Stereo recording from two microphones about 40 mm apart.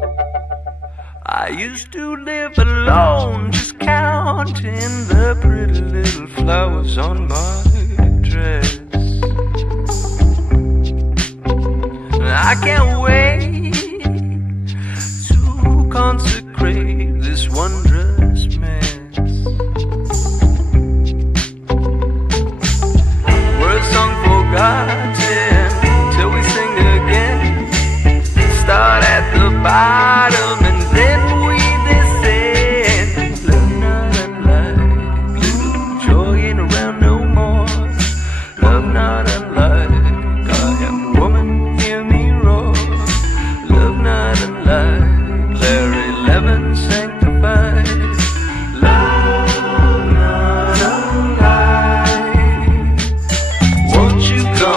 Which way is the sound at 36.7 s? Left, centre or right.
Left.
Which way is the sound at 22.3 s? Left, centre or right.
Left.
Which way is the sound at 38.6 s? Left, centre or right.
Left.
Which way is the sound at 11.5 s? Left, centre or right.
Left.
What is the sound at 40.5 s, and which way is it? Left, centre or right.
Music, left.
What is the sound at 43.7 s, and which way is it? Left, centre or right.
Music, left.